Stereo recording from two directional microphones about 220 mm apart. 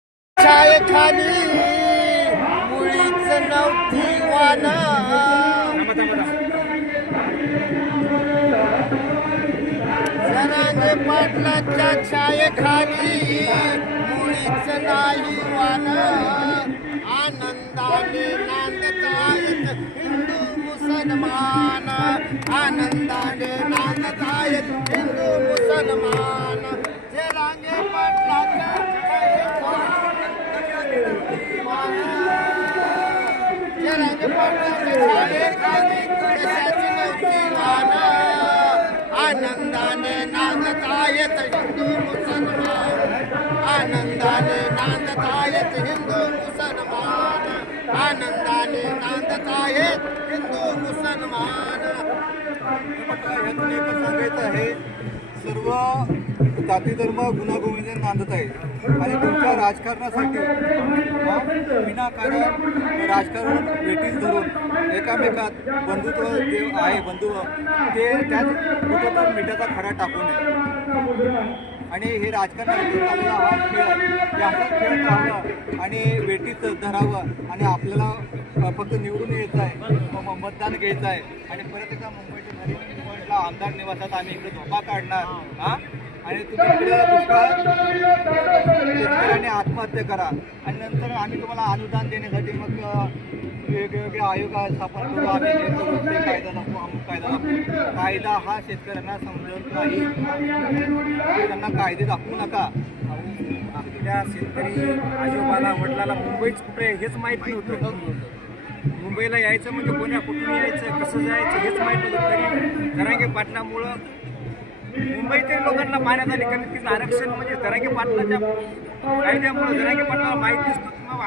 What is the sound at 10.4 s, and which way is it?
Music, 15° left (ahead or behind).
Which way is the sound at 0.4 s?
20° left (ahead or behind).